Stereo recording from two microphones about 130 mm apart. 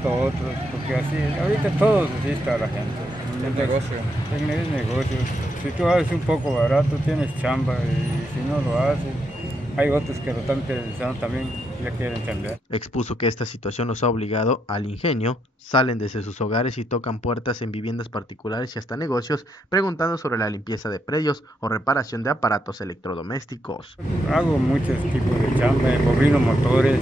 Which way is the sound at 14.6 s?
45° left (ahead or behind).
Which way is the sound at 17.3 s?
40° left (ahead or behind).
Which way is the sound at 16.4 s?
55° left (ahead or behind).